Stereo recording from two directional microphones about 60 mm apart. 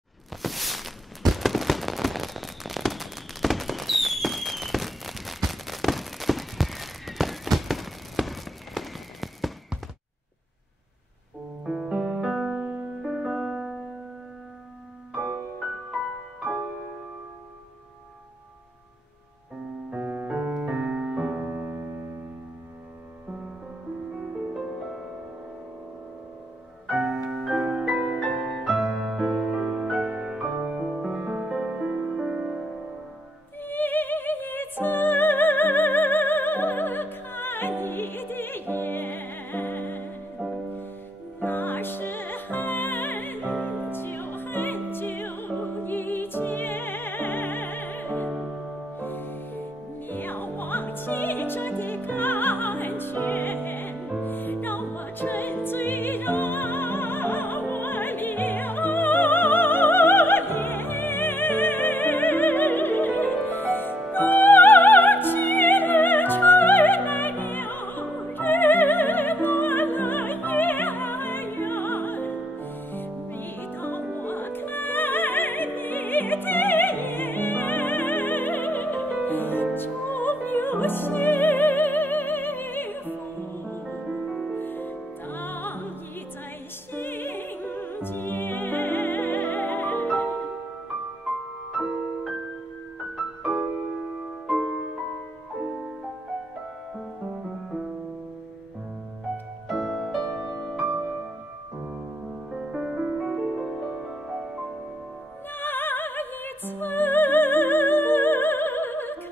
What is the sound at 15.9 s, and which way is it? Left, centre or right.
Music, centre.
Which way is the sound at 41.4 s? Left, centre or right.
Left.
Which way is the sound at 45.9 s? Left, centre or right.
Left.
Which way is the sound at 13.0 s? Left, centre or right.
Centre.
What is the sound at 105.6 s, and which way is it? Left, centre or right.
Music, left.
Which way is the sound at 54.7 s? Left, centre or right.
Left.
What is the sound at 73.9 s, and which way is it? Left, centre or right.
Music, left.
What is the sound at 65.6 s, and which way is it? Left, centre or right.
Music, left.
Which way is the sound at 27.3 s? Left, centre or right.
Centre.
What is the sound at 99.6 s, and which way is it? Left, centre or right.
Music, centre.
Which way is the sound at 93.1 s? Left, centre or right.
Centre.